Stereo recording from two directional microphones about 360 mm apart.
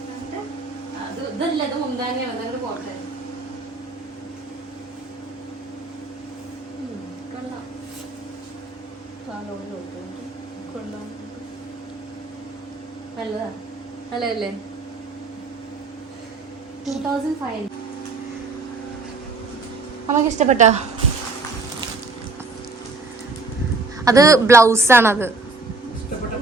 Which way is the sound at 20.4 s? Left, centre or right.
Centre.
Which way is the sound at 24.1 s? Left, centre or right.
Centre.